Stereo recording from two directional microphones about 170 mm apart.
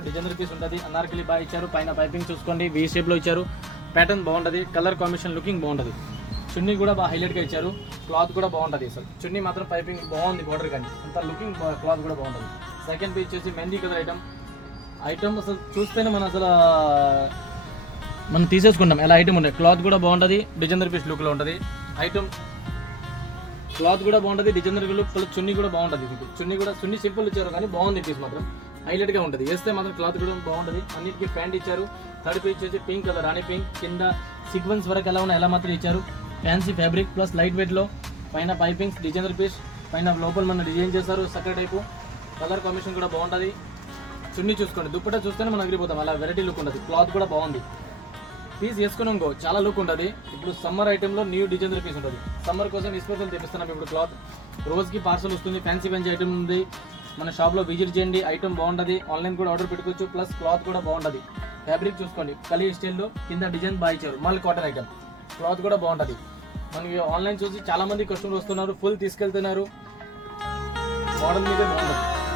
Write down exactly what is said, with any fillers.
Designer piece ఉంటుంది. అనార్కలి బాగా ఇచ్చారు. పైన పైపింగ్ చూసుకోండి వీ షేప్లో ఇచ్చారు. ప్యాటర్న్ బాగుంటుంది. కలర్ కాంబినేషన్ లుకింగ్ బాగుంటుంది. చున్నీ కూడా బాగా హైలైట్గా ఇచ్చారు. క్లాత్ కూడా బాగుంటుంది. అసలు చున్నీ మాత్రం పైపింగ్ బాగుంది. బార్డర్ కానీ అంత లుకింగ్ క్లాత్ కూడా బాగుంటుంది. సెకండ్ పీస్ వచ్చేసి మెహందీ కలర్ ఐటమ్. ఐటమ్ అసలు చూస్తేనే మనం అసలు మనం తీసేసుకుంటాం ఎలా ఐటమ్ ఉన్నాయి. క్లాత్ కూడా బాగుంటుంది. డిజైనర్ పీస్ లుక్లో ఉంటుంది. ఐటమ్ క్లాత్ కూడా బాగుంటుంది. డిజైనర్ లుక్ చున్నీ కూడా బాగుంటుంది. చున్నీ కూడా చున్నీ సింపుల్ ఇచ్చారు కానీ బాగుంది. పీస్ మాత్రం హైలైట్గా ఉంటుంది. వేస్తే మాత్రం క్లాత్ కూడా బాగుంటుంది. అన్నిటికీ ప్యాంట్ ఇచ్చారు. థర్డ్ పీస్ వచ్చేసి పింక్ కలర్ రాణి పింక్. కింద సీక్వెన్స్ వరకు ఎలా ఉన్నాయి ఎలా మాత్రం ఇచ్చారు. ఫ్యాన్సీ ఫ్యాబ్రిక్ ప్లస్ లైట్ వెయిట్లో. పైన పైపింగ్స్ డిజైనర్ పీస్. పైన లోపల మన డిజైన్ చేస్తారు సక్కర్ టైపు. కలర్ కాంబినేషన్ కూడా బాగుంటుంది. చున్నీ చూసుకోండి. దుప్పట చూస్తేనే మనం ఎగిరిపోతాం అలా వెరైటీ లుక్ ఉంటుంది. క్లాత్ కూడా బాగుంది. పీస్ వేసుకుని ఇంకో చాలా లుక్ ఉంటుంది. ఇప్పుడు సమ్మర్ ఐటెంలో న్యూ డిజైనర్ పీస్ ఉంటుంది. సమ్మర్ కోసం ఇస్పెషల్ తెప్పిస్తున్నాం ఇప్పుడు క్లాత్. రోజుకి పార్సల్ వస్తుంది. ఫ్యాన్సీ ఫ్యాన్సీ ఐటమ్ ఉంది. మన షాప్లో విజిట్ చేయండి. ఐటమ్ బాగుంటుంది. ఆన్లైన్ కూడా ఆర్డర్ పెట్టుకోవచ్చు. ప్లస్ క్లాత్ కూడా బాగుంటుంది. ఫ్యాబ్రిక్ చూసుకోండి కలీ స్టైల్లో. కింద డిజైన్ బాగా ఇచ్చారు. మల్ కాటన్ ఐటమ్. క్లాత్ కూడా బాగుంటుంది. మనకి ఆన్లైన్ చూసి చాలా మంది కస్టమర్ వస్తున్నారు. ఫుల్ తీసుకెళ్తున్నారు. మోడల్ మీద బాగుంటుంది.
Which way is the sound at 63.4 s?
15° left (ahead or behind).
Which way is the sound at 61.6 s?
20° left (ahead or behind).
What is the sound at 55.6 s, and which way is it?
Speech, 30° left (ahead or behind).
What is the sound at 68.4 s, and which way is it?
Speech, 25° left (ahead or behind).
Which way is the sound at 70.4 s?
Centre (ahead or behind).